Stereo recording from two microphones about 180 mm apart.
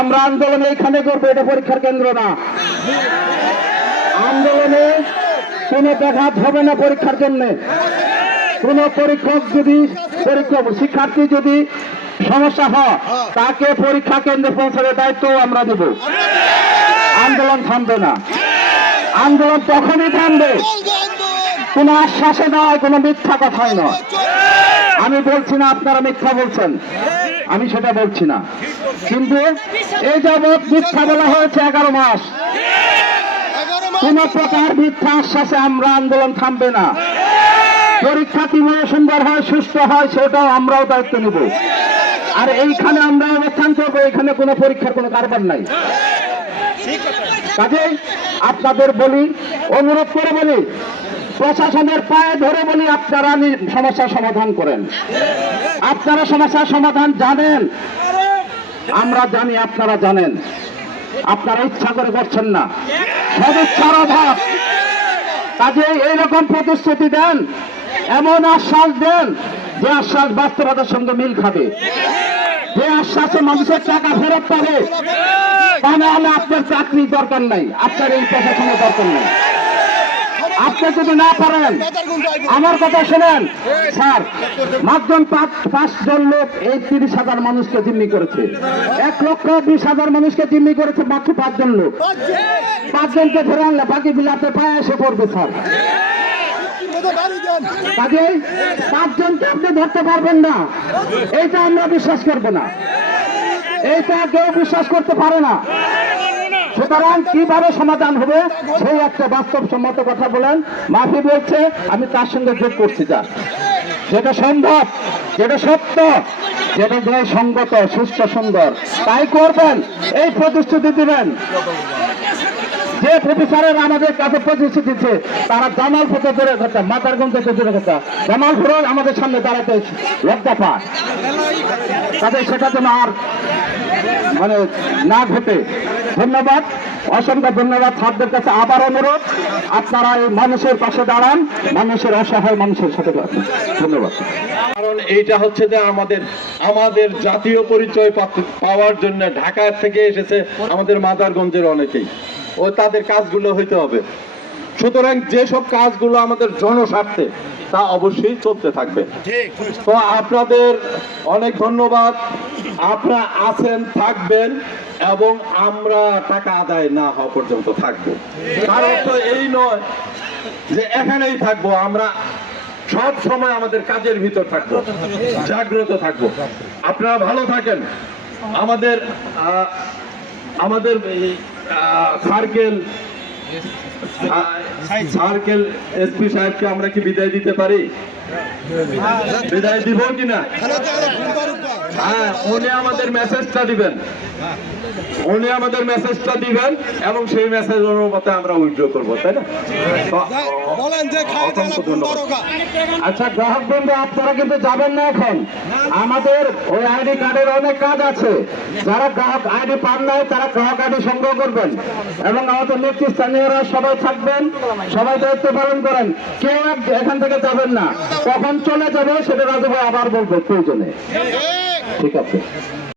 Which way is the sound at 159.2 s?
70° left (ahead or behind).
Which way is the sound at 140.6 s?
30° right (ahead or behind).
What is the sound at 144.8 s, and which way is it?
A man's voice, 60° left (ahead or behind).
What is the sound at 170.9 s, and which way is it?
A man's voice, 35° right (ahead or behind).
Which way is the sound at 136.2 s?
30° right (ahead or behind).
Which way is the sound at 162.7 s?
40° right (ahead or behind).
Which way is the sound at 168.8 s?
20° right (ahead or behind).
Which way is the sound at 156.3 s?
25° left (ahead or behind).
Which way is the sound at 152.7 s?
50° left (ahead or behind).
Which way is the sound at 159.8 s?
20° right (ahead or behind).